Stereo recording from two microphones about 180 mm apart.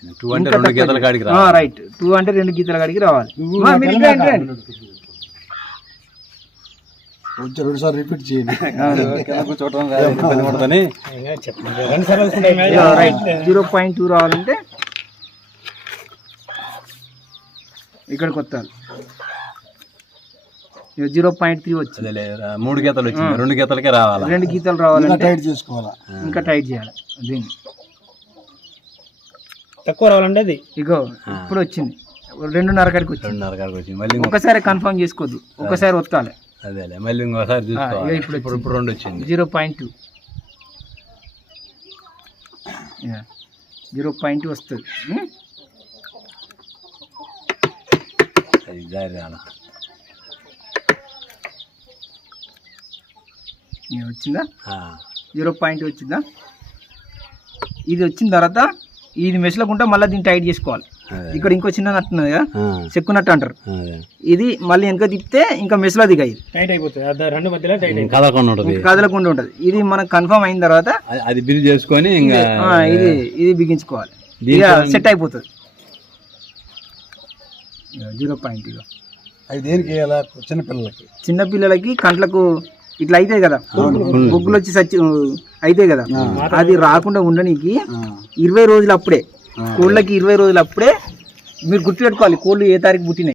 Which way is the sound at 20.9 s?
5° right (ahead or behind).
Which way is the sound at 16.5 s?
30° right (ahead or behind).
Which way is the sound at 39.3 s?
5° right (ahead or behind).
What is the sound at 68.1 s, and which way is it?
A man's voice, 45° right (ahead or behind).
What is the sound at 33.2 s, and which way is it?
Speech, 30° right (ahead or behind).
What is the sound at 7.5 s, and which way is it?
Speech, 30° left (ahead or behind).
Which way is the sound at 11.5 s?
25° left (ahead or behind).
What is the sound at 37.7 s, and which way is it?
Speech, centre (ahead or behind).